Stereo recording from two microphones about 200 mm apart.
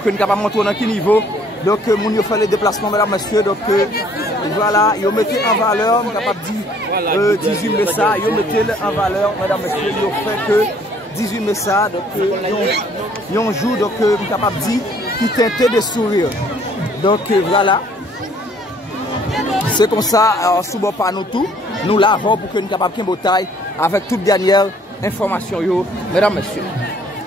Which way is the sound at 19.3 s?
Centre (ahead or behind).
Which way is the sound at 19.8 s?
20° left (ahead or behind).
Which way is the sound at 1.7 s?
15° left (ahead or behind).